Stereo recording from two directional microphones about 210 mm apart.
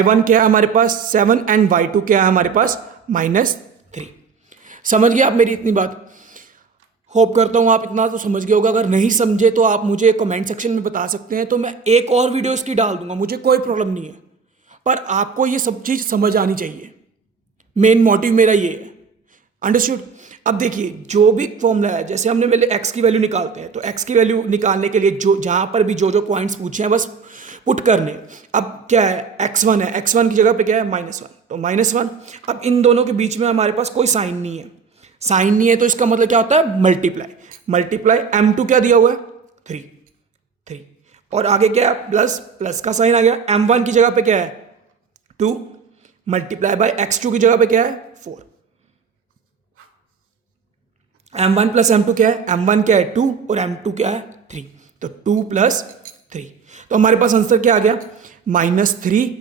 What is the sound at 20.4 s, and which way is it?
A man's voice, 40° right (ahead or behind).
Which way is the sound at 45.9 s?
35° right (ahead or behind).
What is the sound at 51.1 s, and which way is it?
A woman's voice, 30° right (ahead or behind).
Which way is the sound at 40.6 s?
35° right (ahead or behind).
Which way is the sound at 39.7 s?
35° right (ahead or behind).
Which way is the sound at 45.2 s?
35° right (ahead or behind).